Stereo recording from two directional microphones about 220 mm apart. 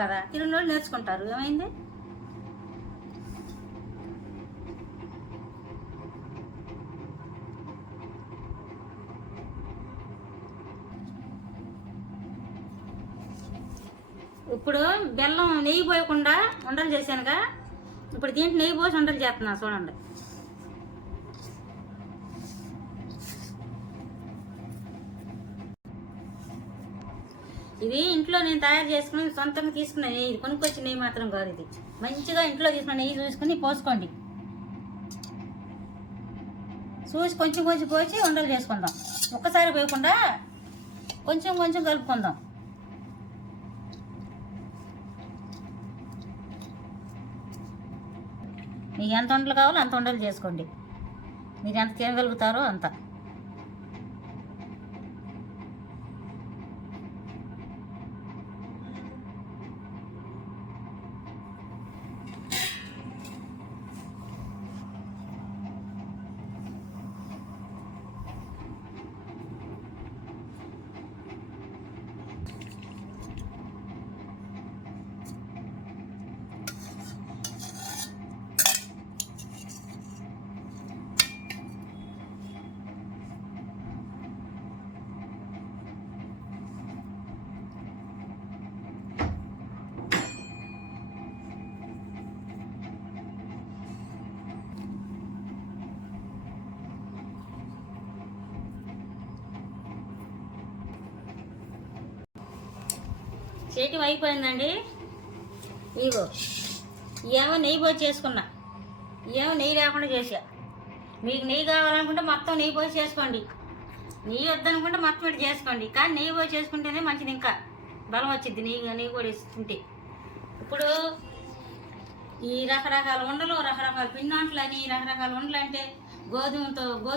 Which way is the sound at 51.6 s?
15° right (ahead or behind).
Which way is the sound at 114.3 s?
15° right (ahead or behind).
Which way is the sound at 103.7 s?
5° right (ahead or behind).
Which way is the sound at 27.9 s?
5° right (ahead or behind).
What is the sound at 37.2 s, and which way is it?
A woman's voice, 15° right (ahead or behind).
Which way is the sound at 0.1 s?
10° right (ahead or behind).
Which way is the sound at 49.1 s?
20° right (ahead or behind).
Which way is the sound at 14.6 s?
15° right (ahead or behind).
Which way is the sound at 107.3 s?
20° right (ahead or behind).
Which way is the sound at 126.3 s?
5° right (ahead or behind).